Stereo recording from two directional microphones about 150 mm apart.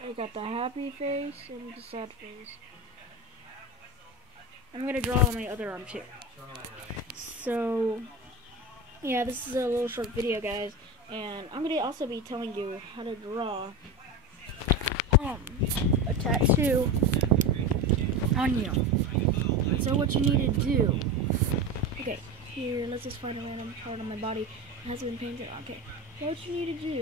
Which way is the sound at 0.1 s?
40° right (ahead or behind).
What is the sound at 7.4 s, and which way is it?
A woman's voice, 10° right (ahead or behind).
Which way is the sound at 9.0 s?
15° right (ahead or behind).